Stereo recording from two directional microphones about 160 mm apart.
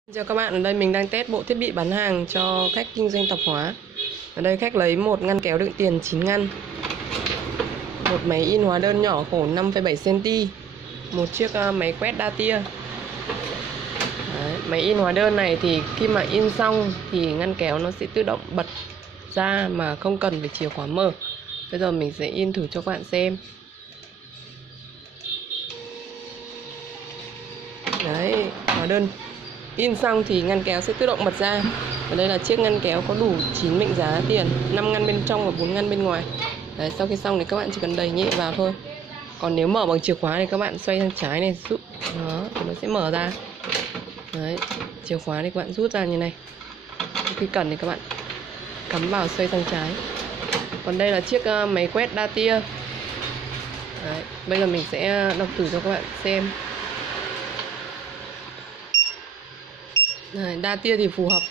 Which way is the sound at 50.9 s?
10° right (ahead or behind).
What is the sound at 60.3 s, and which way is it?
Speech, 5° right (ahead or behind).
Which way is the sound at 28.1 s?
15° right (ahead or behind).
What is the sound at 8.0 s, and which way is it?
Speech, 20° right (ahead or behind).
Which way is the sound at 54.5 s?
5° right (ahead or behind).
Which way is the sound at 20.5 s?
10° right (ahead or behind).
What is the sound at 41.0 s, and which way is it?
Speech, 10° right (ahead or behind).